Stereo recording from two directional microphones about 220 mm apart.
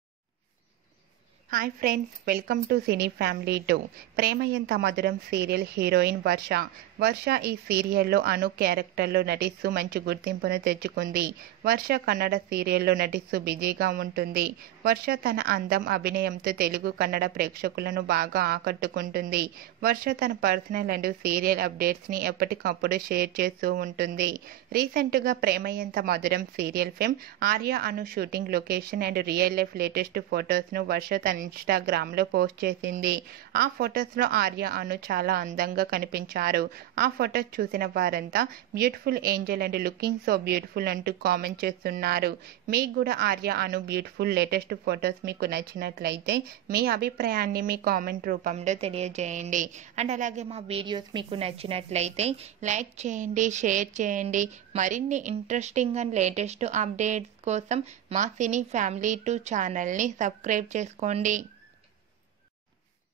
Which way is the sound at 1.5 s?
40° right (ahead or behind).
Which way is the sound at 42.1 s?
45° right (ahead or behind).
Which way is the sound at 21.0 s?
40° right (ahead or behind).